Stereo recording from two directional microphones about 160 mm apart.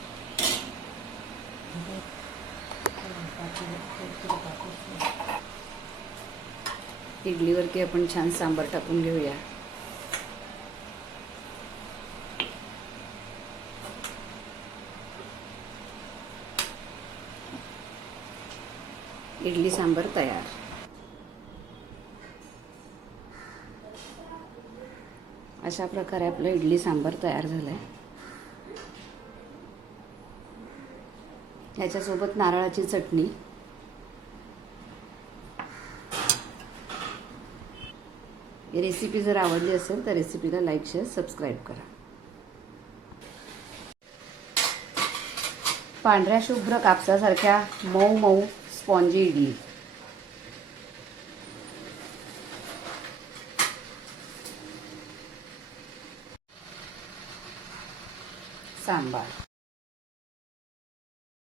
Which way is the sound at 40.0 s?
15° right (ahead or behind).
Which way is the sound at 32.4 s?
20° right (ahead or behind).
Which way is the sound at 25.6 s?
15° right (ahead or behind).